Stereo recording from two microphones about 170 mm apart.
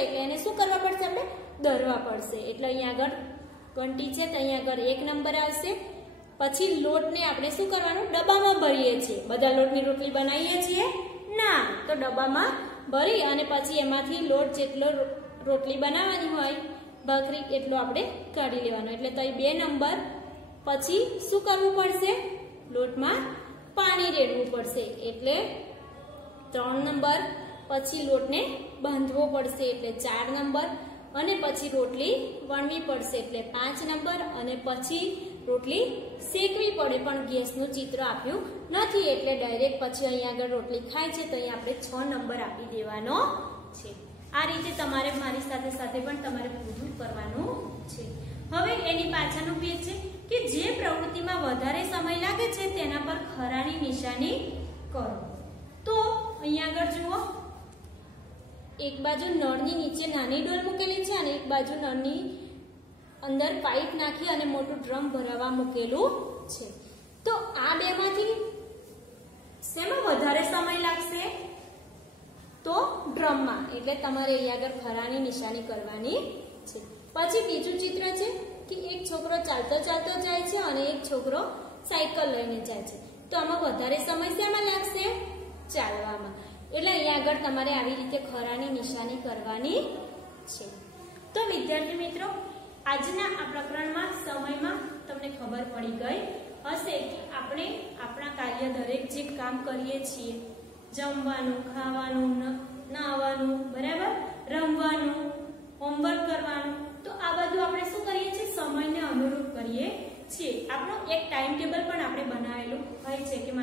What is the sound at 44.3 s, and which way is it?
A woman's voice, 5° left (ahead or behind).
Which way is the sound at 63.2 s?
25° left (ahead or behind).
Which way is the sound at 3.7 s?
35° left (ahead or behind).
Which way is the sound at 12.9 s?
30° left (ahead or behind).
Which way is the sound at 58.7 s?
30° left (ahead or behind).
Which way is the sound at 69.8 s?
15° left (ahead or behind).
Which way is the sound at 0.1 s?
25° left (ahead or behind).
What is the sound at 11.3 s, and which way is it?
A woman's voice, 10° left (ahead or behind).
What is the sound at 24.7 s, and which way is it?
A woman's voice, 30° left (ahead or behind).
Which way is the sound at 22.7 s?
35° left (ahead or behind).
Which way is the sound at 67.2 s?
25° left (ahead or behind).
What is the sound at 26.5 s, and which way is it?
A woman's voice, 30° left (ahead or behind).